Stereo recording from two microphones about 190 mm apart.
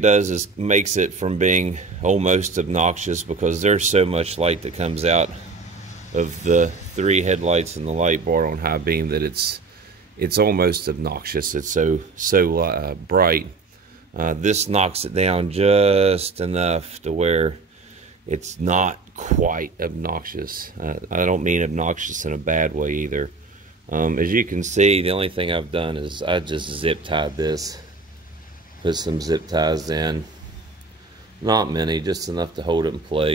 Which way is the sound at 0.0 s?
35° right (ahead or behind).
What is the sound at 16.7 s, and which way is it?
Speech, 35° right (ahead or behind).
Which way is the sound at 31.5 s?
20° right (ahead or behind).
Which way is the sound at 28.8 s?
20° right (ahead or behind).